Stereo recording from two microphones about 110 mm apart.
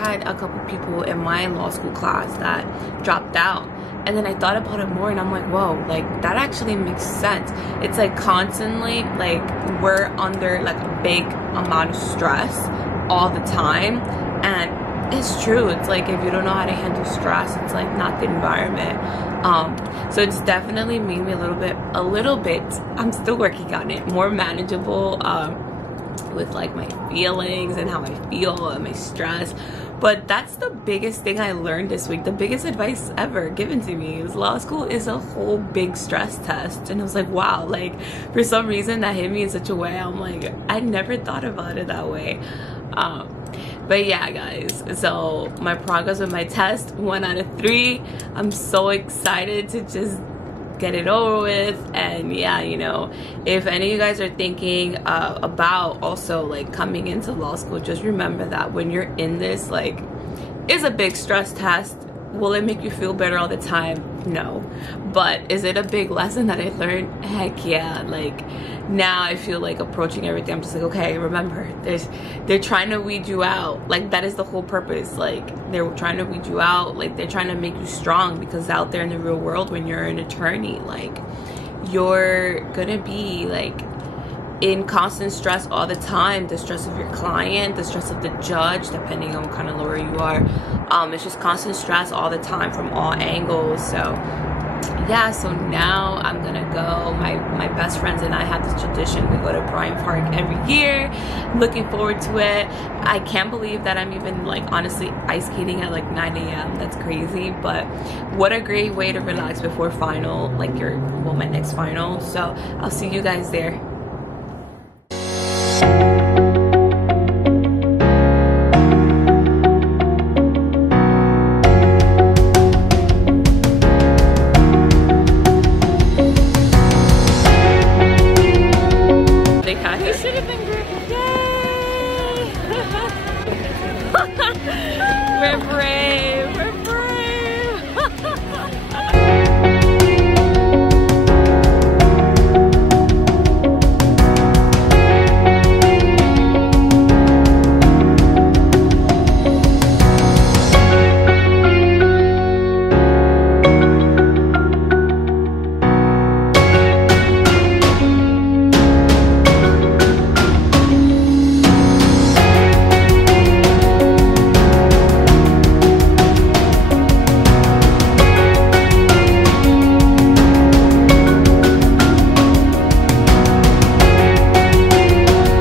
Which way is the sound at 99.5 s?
15° left (ahead or behind).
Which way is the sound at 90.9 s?
Centre (ahead or behind).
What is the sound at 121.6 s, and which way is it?
Music, centre (ahead or behind).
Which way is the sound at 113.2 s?
Centre (ahead or behind).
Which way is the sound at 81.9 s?
Centre (ahead or behind).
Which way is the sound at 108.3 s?
5° right (ahead or behind).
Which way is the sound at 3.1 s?
Centre (ahead or behind).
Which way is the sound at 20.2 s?
5° right (ahead or behind).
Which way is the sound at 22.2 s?
5° right (ahead or behind).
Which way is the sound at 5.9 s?
5° right (ahead or behind).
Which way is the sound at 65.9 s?
Centre (ahead or behind).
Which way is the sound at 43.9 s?
Centre (ahead or behind).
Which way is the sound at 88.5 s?
Centre (ahead or behind).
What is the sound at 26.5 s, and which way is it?
Speech, 5° right (ahead or behind).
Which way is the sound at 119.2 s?
Centre (ahead or behind).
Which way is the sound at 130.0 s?
10° right (ahead or behind).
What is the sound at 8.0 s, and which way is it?
Speech, centre (ahead or behind).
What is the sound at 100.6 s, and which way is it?
Speech, 5° right (ahead or behind).